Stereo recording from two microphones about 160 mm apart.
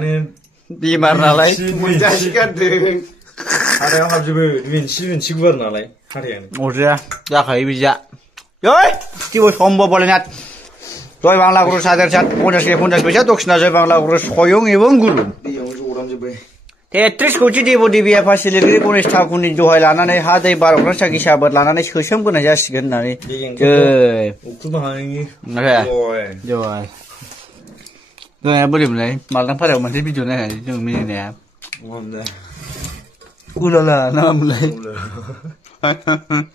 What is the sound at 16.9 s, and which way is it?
A man's voice, 10° right (ahead or behind).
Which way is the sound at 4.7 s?
80° left.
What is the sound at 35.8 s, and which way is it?
Speech, 25° left (ahead or behind).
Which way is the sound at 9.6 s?
Centre (ahead or behind).